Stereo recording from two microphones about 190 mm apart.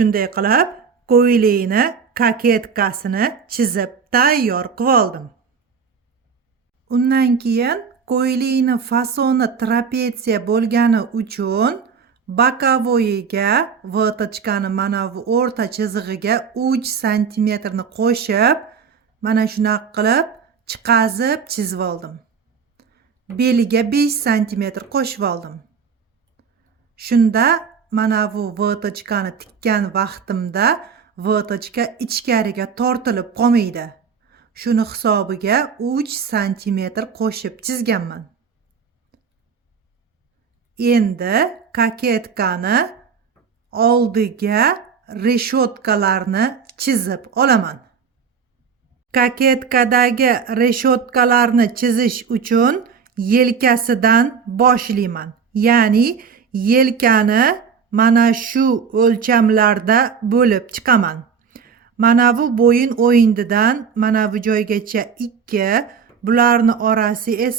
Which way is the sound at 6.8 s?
55° right (ahead or behind).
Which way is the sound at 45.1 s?
55° right (ahead or behind).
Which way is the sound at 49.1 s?
50° right (ahead or behind).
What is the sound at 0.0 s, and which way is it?
A woman's voice, 50° right (ahead or behind).